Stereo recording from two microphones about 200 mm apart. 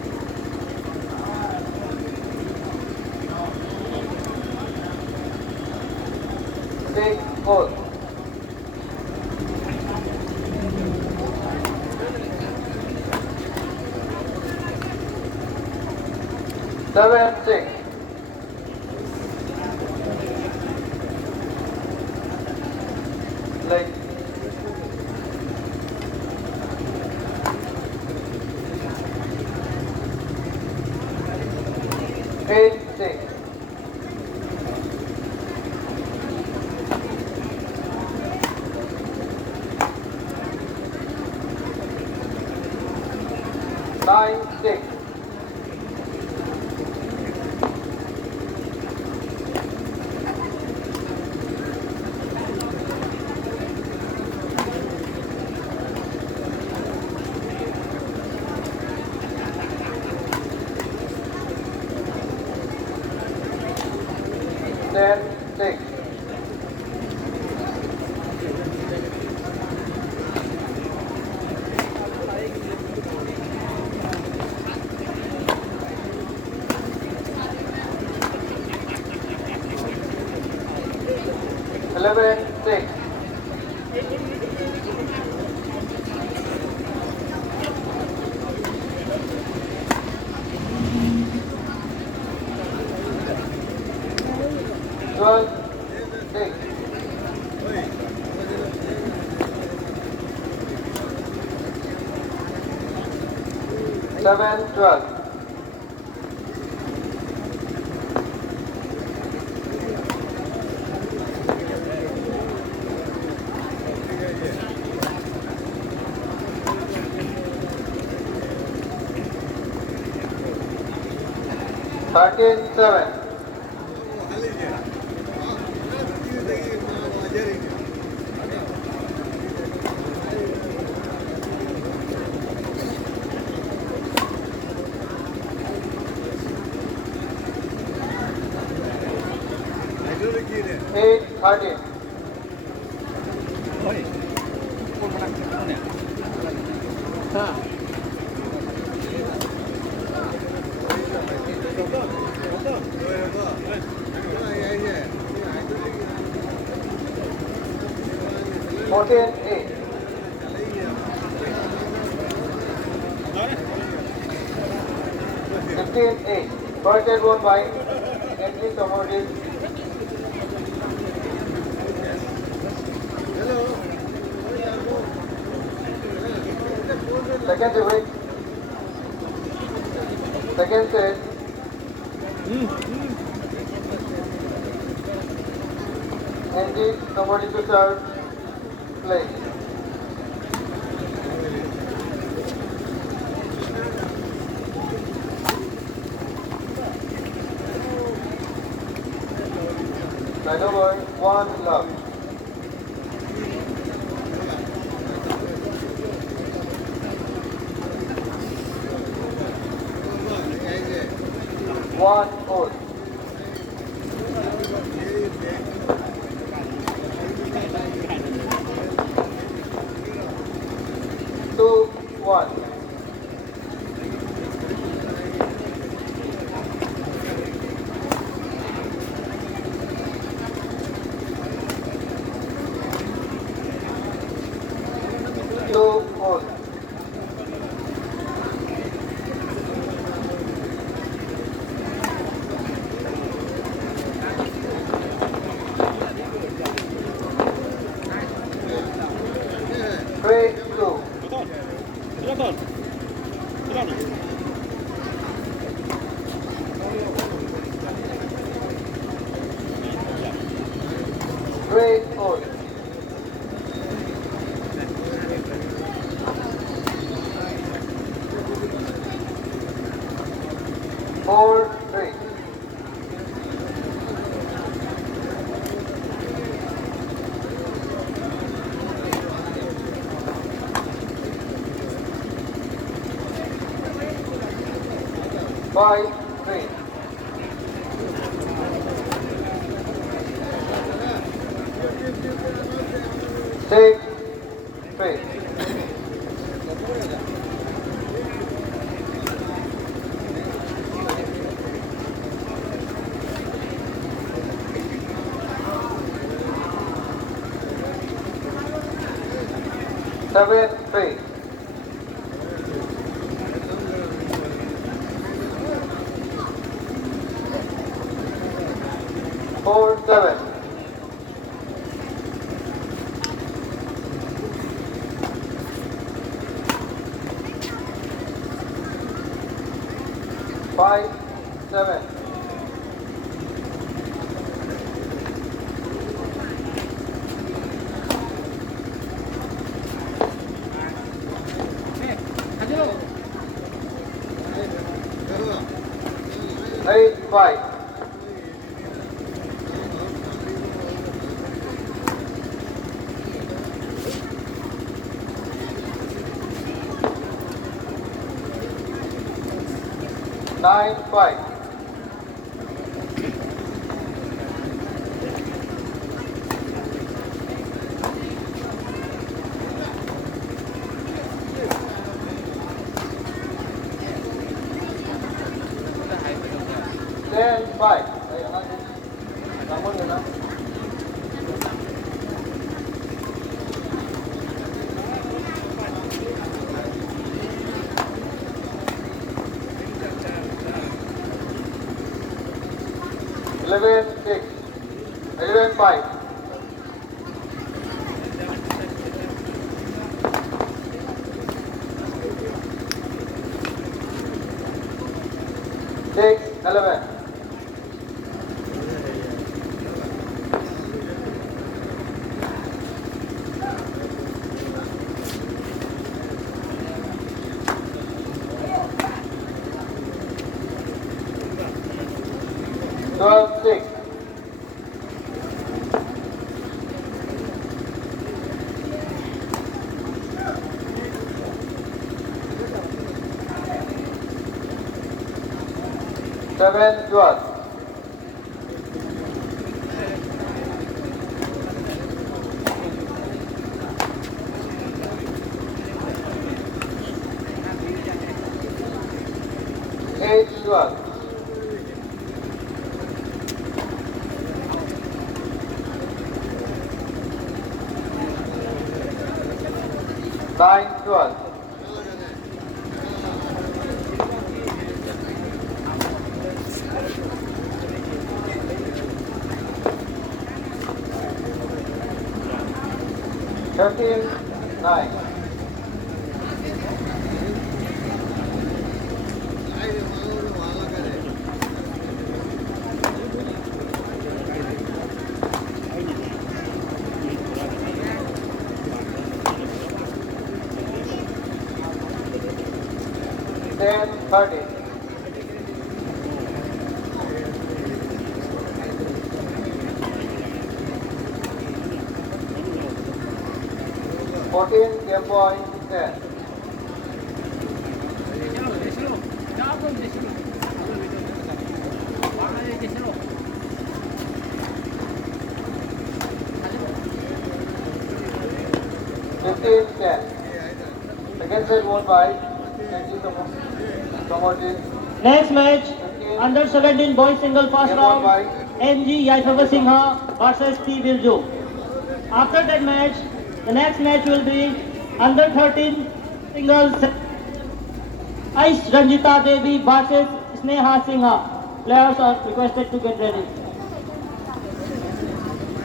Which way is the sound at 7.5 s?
30° left (ahead or behind).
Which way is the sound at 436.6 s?
30° left (ahead or behind).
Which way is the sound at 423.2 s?
30° left (ahead or behind).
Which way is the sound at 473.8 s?
30° left (ahead or behind).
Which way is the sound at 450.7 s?
30° left (ahead or behind).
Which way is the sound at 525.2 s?
30° left (ahead or behind).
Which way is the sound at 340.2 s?
30° left (ahead or behind).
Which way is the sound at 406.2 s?
30° left (ahead or behind).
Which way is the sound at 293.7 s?
30° left (ahead or behind).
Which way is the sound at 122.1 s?
30° left (ahead or behind).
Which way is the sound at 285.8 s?
30° left (ahead or behind).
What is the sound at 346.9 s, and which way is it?
Clip-clop, 30° left (ahead or behind).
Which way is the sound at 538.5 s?
30° left (ahead or behind).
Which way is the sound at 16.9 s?
30° left (ahead or behind).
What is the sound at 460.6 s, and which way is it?
Vehicle, 30° left (ahead or behind).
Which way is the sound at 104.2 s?
30° left (ahead or behind).